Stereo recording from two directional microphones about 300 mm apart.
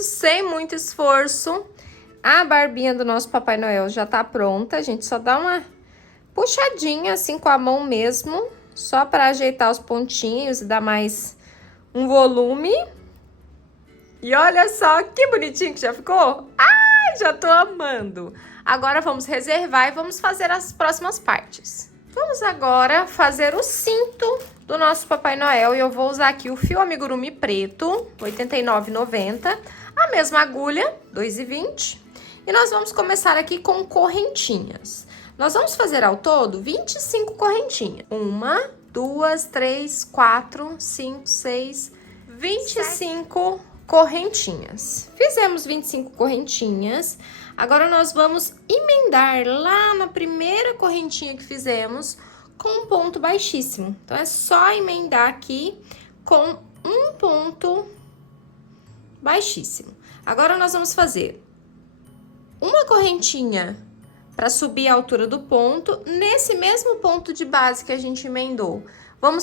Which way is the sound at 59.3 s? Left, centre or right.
Left.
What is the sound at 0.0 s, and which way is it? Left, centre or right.
A woman's voice, centre.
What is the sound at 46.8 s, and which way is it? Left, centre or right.
Speech, left.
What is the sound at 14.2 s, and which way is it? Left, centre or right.
A woman's voice, centre.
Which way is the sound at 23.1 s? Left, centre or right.
Centre.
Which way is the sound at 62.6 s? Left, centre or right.
Centre.